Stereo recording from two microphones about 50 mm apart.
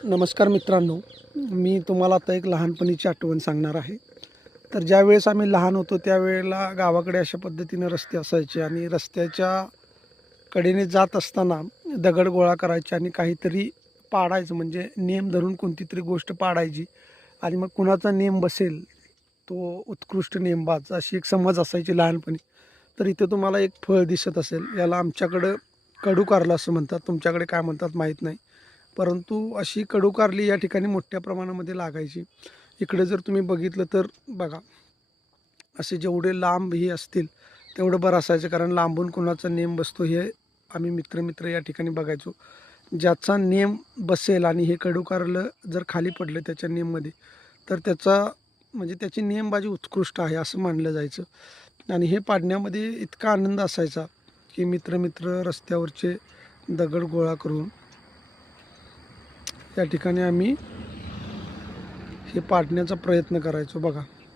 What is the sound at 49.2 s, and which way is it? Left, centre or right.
Speech, centre.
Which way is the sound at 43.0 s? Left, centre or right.
Left.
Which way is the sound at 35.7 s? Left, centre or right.
Centre.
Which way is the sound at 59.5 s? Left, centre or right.
Centre.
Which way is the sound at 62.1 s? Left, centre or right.
Centre.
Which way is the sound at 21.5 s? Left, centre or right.
Right.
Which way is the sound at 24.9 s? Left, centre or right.
Centre.